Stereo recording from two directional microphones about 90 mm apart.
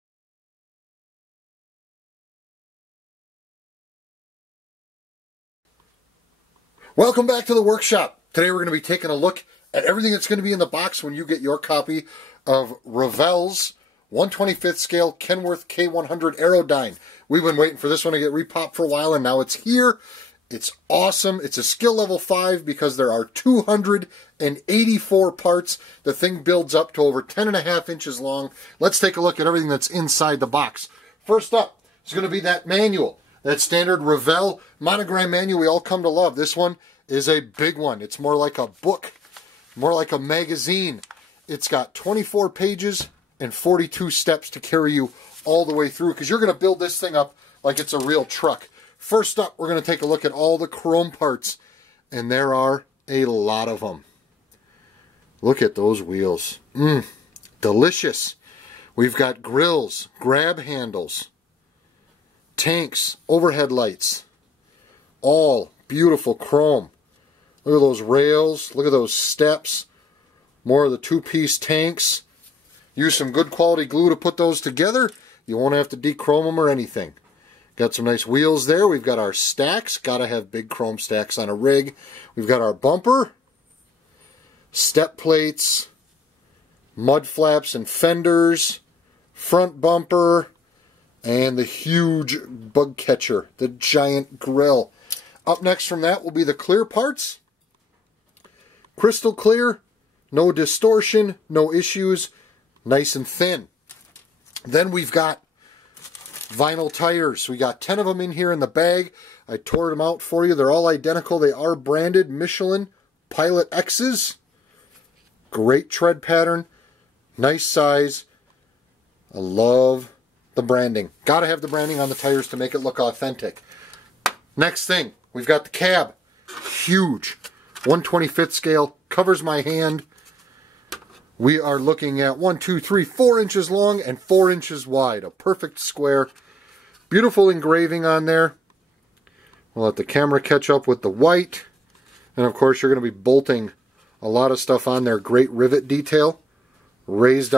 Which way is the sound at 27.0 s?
10° left (ahead or behind).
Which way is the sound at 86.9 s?
30° left (ahead or behind).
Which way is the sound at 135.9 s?
15° right (ahead or behind).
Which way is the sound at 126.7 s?
35° right (ahead or behind).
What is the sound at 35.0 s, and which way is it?
Speech, 40° left (ahead or behind).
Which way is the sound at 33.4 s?
50° right (ahead or behind).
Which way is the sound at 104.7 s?
40° left (ahead or behind).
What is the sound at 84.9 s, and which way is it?
Speech, 40° left (ahead or behind).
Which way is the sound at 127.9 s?
25° right (ahead or behind).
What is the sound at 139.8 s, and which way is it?
Speech, 5° right (ahead or behind).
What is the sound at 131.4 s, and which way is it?
Speech, 40° right (ahead or behind).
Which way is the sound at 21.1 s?
40° left (ahead or behind).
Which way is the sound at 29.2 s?
35° right (ahead or behind).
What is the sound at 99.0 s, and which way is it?
Speech, 25° left (ahead or behind).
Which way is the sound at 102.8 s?
30° left (ahead or behind).